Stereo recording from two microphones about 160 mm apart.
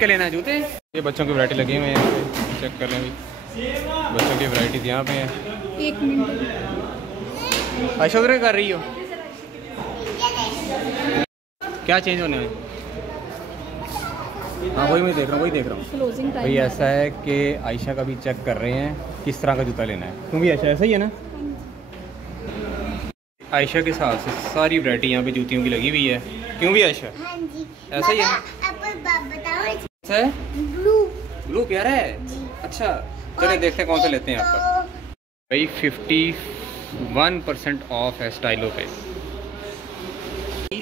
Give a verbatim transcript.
क्या लेना है जूते? ये बच्चों की वैरायटी लगी हुई है यहाँ पे, चेक कर लें अभी बच्चों की वैरायटी यहाँ पे है। एक मिनट आयशा उधर कर रही हो क्या चेंज होने में? हाँ वही मैं देख रहा हूँ वही देख रहा हूँ भाई। ऐसा है कि आयशा का भी चेक कर रहे हैं किस तरह का जूता लेना है, क्योंकि आयशा ऐसा ही है ना। आयशा के साथ से सारी वैरायटी यहाँ पे जूतियों की लगी हुई है, क्यों भी आयशा? हाँ जी। ऐसा ही है ऐसा है। ब्लू ब्लू प्यारा है। अच्छा चलिए देखते हैं कौन सा लेते हैं आपका। भाई फिफ्टी वन परसेंट ऑफ है स्टाइलों पे।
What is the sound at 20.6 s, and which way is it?
Speech, 45° right (ahead or behind).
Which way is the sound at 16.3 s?
5° left (ahead or behind).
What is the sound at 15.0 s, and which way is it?
Speech, 20° right (ahead or behind).